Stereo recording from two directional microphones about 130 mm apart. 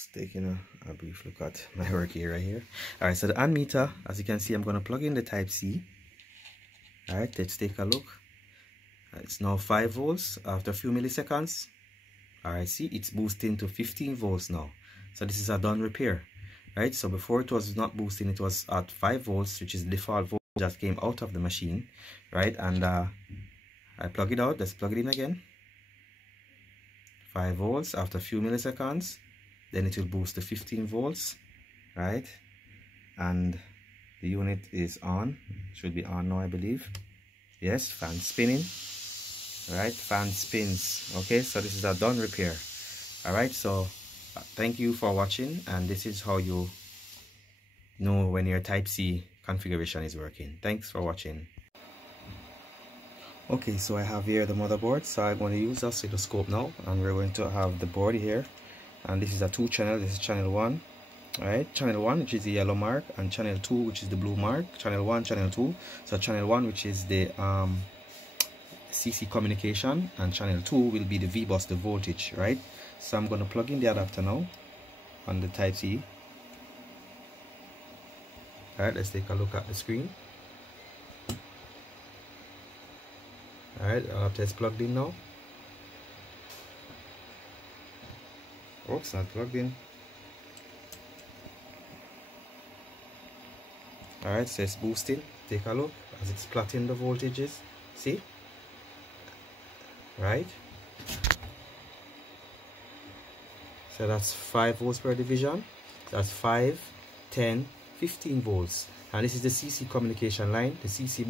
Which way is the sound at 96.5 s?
5° left (ahead or behind).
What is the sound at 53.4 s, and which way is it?
Speech, 20° right (ahead or behind).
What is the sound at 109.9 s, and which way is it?
Speech, 10° left (ahead or behind).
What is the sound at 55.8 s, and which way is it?
Speech, centre (ahead or behind).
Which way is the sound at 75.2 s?
10° right (ahead or behind).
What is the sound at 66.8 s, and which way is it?
Speech, 10° right (ahead or behind).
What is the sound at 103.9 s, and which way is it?
A man's voice, 10° left (ahead or behind).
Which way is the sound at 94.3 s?
5° right (ahead or behind).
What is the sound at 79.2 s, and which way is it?
Speech, 10° left (ahead or behind).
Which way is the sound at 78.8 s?
5° right (ahead or behind).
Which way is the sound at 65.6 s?
20° right (ahead or behind).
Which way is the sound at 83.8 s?
5° left (ahead or behind).